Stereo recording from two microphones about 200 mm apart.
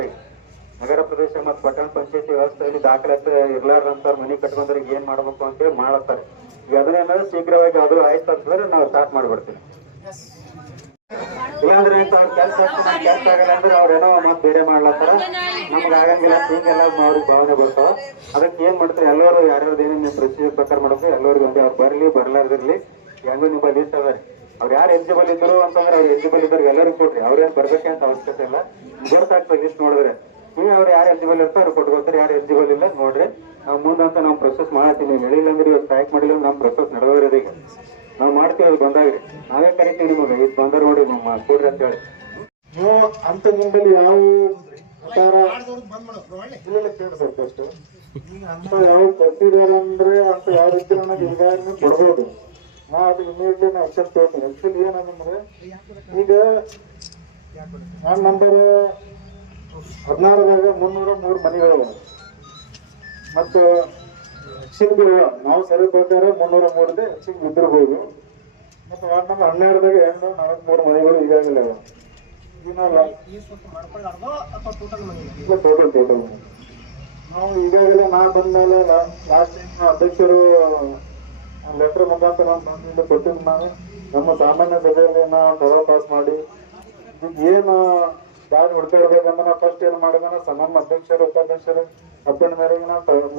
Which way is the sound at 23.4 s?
55° right (ahead or behind).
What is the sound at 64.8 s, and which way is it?
Speech, 60° right (ahead or behind).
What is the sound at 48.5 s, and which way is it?
Speech, 60° right (ahead or behind).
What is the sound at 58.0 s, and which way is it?
Speech, 60° right (ahead or behind).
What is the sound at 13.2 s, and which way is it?
A man's voice, 55° right (ahead or behind).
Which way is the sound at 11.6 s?
60° right (ahead or behind).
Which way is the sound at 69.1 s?
65° right (ahead or behind).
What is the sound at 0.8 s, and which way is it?
A man's voice, 55° right (ahead or behind).